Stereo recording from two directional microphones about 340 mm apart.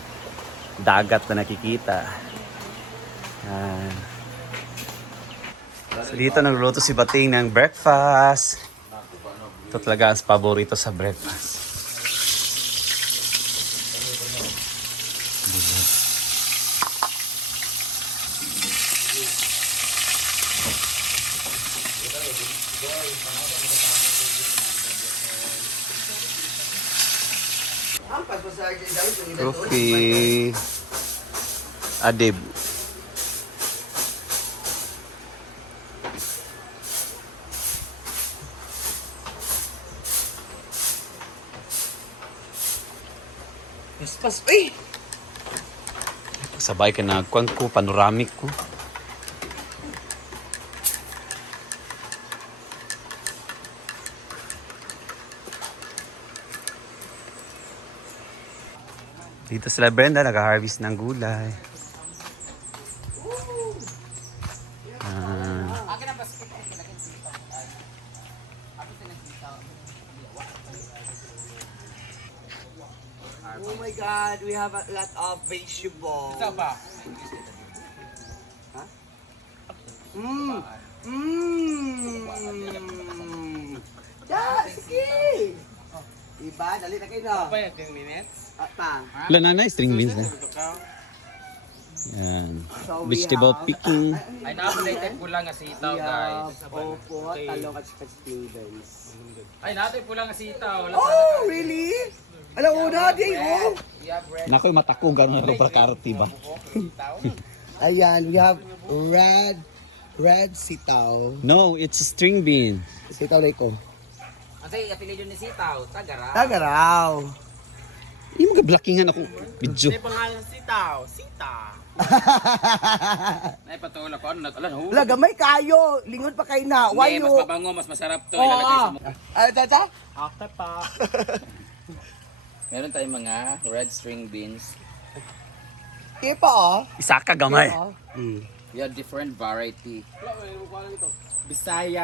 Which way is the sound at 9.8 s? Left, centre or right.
Centre.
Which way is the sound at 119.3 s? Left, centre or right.
Right.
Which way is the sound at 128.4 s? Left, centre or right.
Centre.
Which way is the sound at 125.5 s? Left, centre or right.
Centre.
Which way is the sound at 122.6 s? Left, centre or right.
Centre.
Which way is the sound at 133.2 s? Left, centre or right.
Centre.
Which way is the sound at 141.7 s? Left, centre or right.
Centre.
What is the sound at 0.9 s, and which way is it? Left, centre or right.
Speech, centre.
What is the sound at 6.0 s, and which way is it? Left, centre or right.
Speech, centre.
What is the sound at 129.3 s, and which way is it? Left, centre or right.
Speech, right.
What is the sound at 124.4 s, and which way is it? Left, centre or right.
Speech, right.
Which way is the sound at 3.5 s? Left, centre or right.
Centre.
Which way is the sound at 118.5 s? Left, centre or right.
Centre.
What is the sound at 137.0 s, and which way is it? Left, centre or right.
Speech, centre.